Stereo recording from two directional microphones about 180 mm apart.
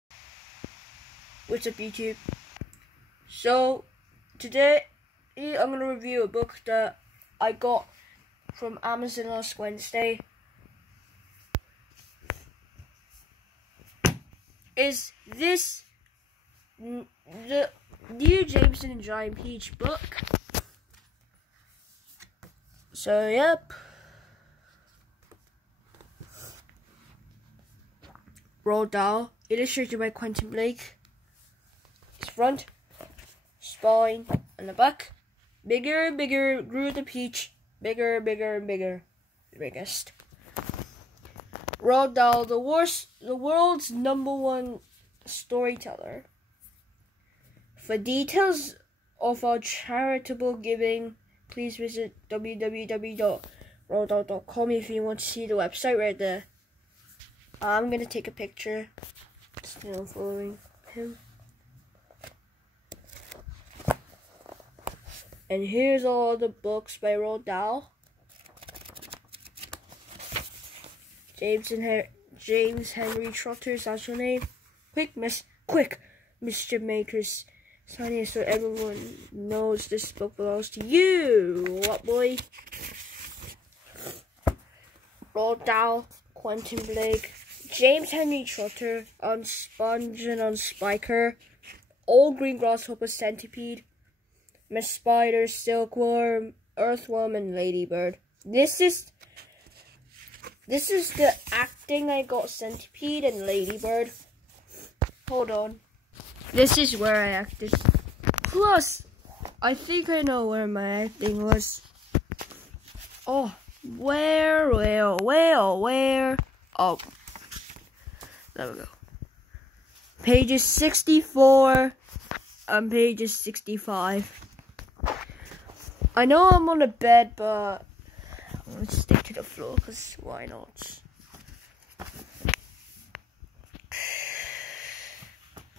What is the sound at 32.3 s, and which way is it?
Speech, 5° right (ahead or behind).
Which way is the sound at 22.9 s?
Centre (ahead or behind).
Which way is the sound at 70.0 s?
35° right (ahead or behind).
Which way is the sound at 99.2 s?
60° right (ahead or behind).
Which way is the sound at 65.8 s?
10° right (ahead or behind).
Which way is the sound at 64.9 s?
45° right (ahead or behind).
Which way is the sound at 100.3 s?
60° right (ahead or behind).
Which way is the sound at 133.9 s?
10° right (ahead or behind).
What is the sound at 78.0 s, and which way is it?
Speech, 50° right (ahead or behind).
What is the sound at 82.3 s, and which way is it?
Zipper, 60° right (ahead or behind).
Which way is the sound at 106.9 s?
Centre (ahead or behind).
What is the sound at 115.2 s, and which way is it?
Speech, 10° right (ahead or behind).